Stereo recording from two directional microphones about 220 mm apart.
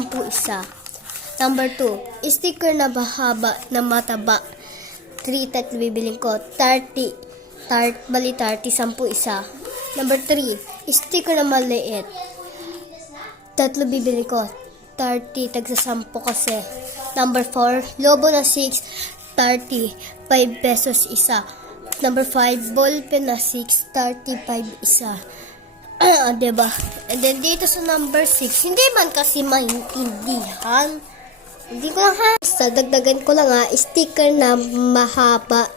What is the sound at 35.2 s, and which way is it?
Speech, 30° left (ahead or behind).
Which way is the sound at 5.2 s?
15° right (ahead or behind).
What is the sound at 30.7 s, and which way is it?
A woman's voice, 30° right (ahead or behind).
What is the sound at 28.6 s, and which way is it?
Speech, 85° right.